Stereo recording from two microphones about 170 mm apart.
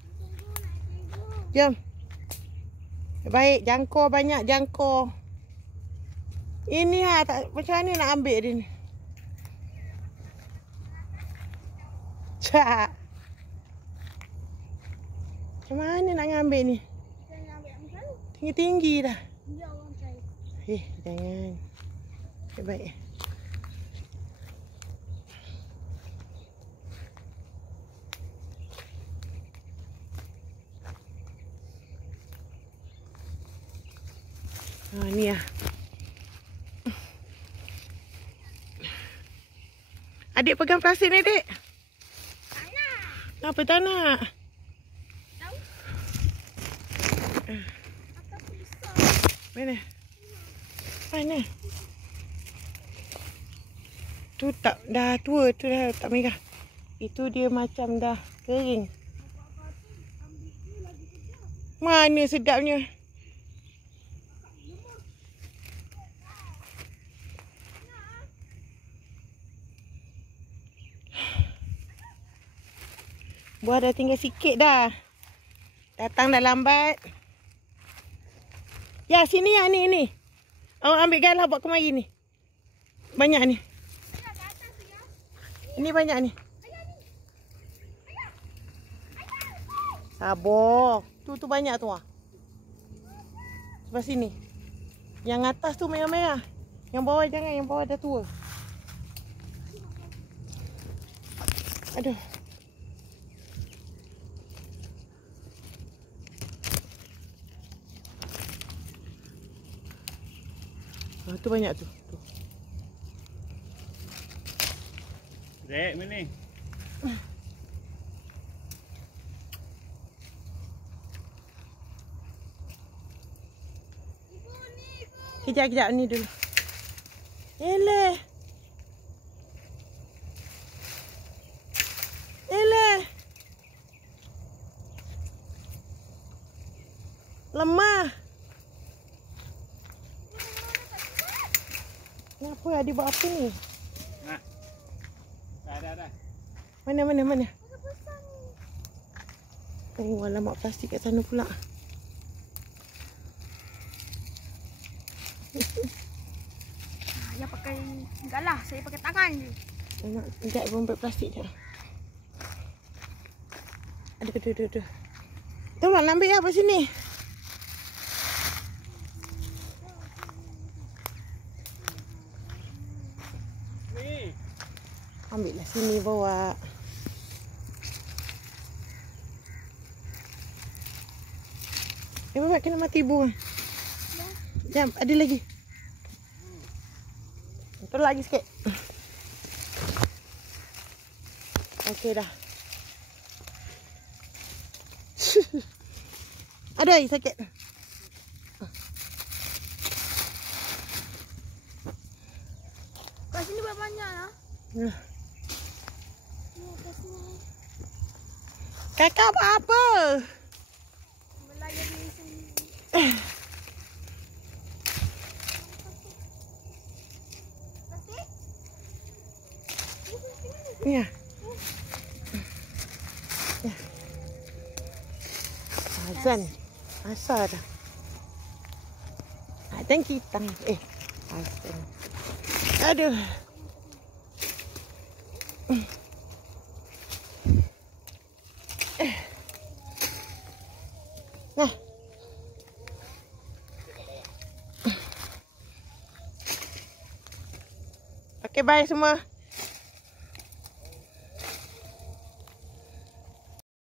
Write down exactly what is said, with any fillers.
Jom. Baik, jangkau banyak jangkau. Ini ha, tak, macam mana nak ambil dia ni? Cak. Macam mana nak ambil ni? Tinggi-tinggi dah. Eh, jangan. Okay, baik. Ha, ni lah. Adik pegang plastik ni, adik. Tak nak. Apa tak nak? Tahu. Apa tu besar? Mana? Mana? Tu tak, dah tua, tu dah tak megah. Itu dia macam dah kering. Mana sedapnya? Buah dah tinggal sikit dah. Datang dah lambat. Ya, sini ya, ni, ni. Awak ambil galah buat kemari ni. Banyak ni. Ini banyak ni. Sabar. Tu, tu banyak tu ah. Sebelah sini. Yang atas tu merah-merah. Yang bawah jangan, yang bawah dah tua. Aduh. Oh, tu banyak tu. tu. Dek, mana ni? Kejap, kejap ni dulu. Eleh. Eleh. Lemah. Kenapa adik buat apa ni? Nah. Dah, dah, dah. Mana, mana, mana? Oh, alamak plastik kat sana pula. Saya pakai galah, saya pakai tangan je. Nak sekejap ambil plastik je. Aduh, aduh, aduh, aduh. Tolong ambil ya, apa sini? Ambillah sini bawa. Eh, bapak kena mati ibu. Jam, ada lagi. Tolong lagi sikit. Okey dah. Aduh, sakit. Kat sini banyak lah. Nah. Kakak buat apa? Melayar di sini. Ya. Ya. Azan. Asar dah. Azan kita. Eh. Azan. Aduh. Nah. Okey, bye semua.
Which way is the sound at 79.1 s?
35° left (ahead or behind).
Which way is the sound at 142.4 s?
35° right (ahead or behind).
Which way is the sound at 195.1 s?
20° right (ahead or behind).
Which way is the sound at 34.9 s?
10° right (ahead or behind).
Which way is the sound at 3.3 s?
75° right (ahead or behind).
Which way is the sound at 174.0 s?
40° left (ahead or behind).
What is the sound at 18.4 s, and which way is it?
Speech, 80° right.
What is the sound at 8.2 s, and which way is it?
A woman's voice, 65° right (ahead or behind).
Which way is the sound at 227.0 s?
15° right (ahead or behind).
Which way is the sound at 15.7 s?
90° right.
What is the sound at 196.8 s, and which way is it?
Speech, 35° right (ahead or behind).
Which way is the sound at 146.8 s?
20° right (ahead or behind).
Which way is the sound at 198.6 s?
20° right (ahead or behind).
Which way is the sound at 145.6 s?
30° left (ahead or behind).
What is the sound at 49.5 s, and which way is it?
Speech, 15° left (ahead or behind).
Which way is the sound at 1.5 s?
70° right (ahead or behind).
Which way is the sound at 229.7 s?
25° right (ahead or behind).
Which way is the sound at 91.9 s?
Centre (ahead or behind).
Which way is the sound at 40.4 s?
10° left (ahead or behind).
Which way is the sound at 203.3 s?
20° left (ahead or behind).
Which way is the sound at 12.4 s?
85° right.